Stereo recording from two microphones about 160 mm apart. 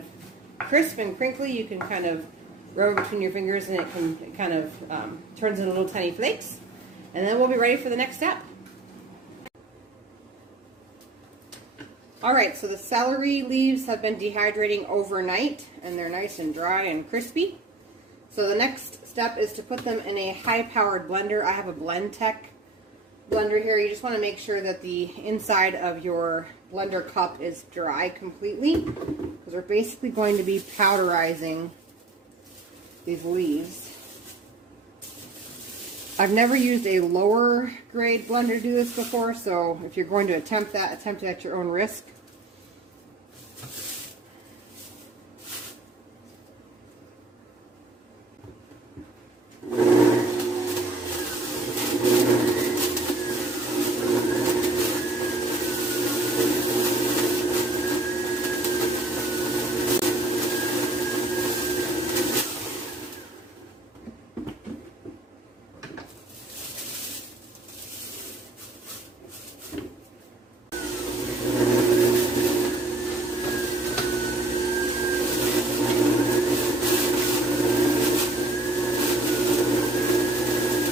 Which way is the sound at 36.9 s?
45° right (ahead or behind).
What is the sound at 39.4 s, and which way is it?
Speech, 45° right (ahead or behind).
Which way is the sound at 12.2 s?
40° right (ahead or behind).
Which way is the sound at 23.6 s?
40° right (ahead or behind).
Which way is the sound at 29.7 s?
45° right (ahead or behind).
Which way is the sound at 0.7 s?
50° right (ahead or behind).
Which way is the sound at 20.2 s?
40° right (ahead or behind).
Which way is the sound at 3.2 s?
50° right (ahead or behind).